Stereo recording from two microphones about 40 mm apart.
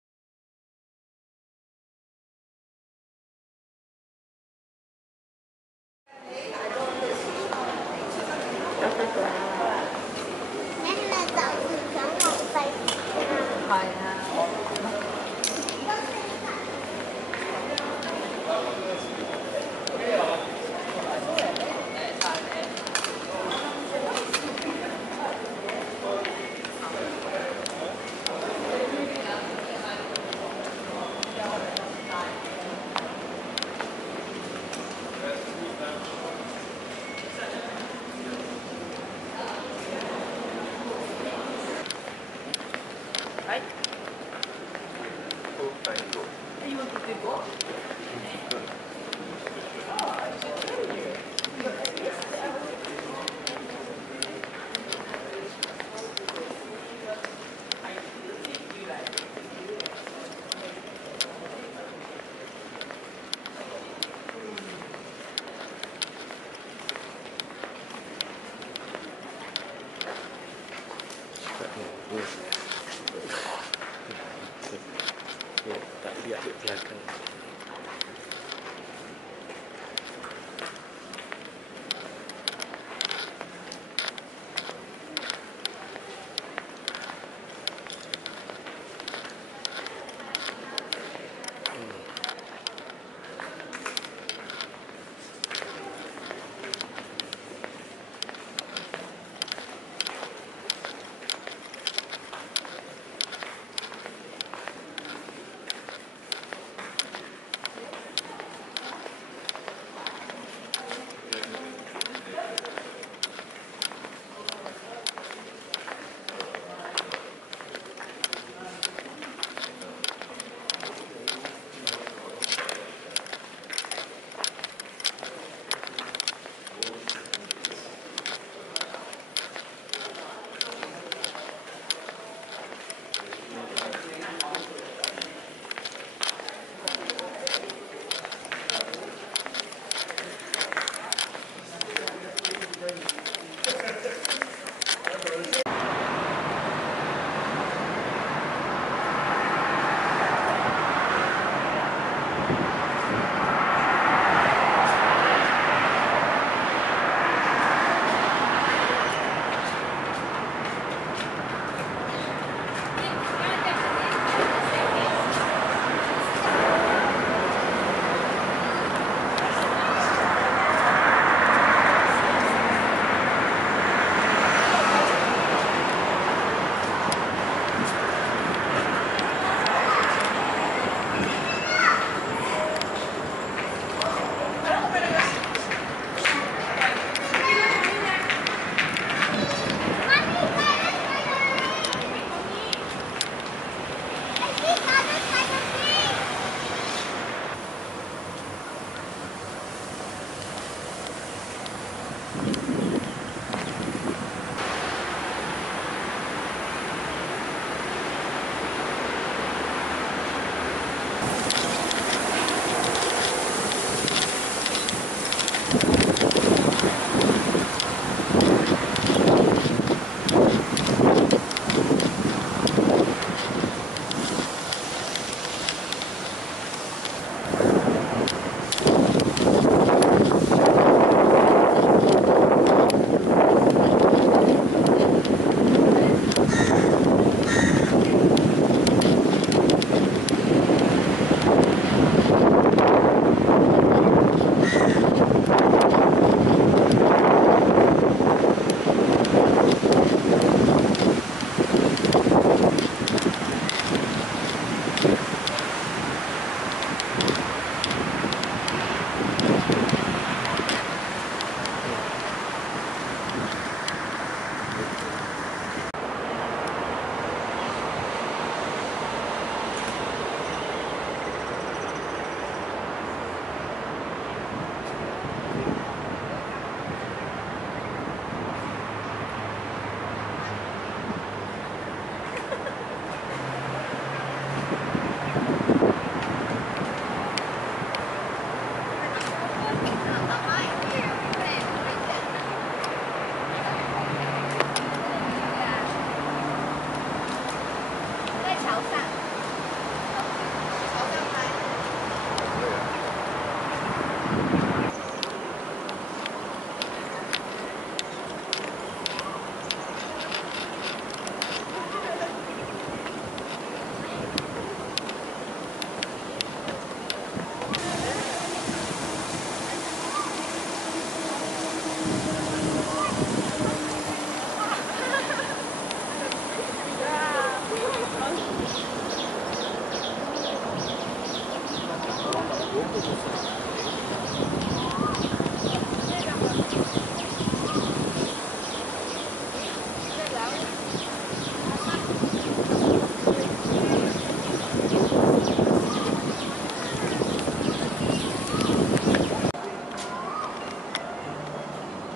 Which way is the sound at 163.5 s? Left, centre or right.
Left.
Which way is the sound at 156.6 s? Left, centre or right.
Right.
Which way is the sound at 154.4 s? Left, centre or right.
Centre.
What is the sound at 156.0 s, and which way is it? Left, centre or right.
Vehicle, centre.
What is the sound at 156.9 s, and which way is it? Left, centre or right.
Vehicle, centre.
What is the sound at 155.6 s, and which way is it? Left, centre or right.
Vehicle, centre.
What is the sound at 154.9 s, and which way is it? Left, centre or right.
Vehicle, right.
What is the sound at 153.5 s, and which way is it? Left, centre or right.
Vehicle, left.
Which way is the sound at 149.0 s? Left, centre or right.
Left.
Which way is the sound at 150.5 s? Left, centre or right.
Centre.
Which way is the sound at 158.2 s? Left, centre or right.
Right.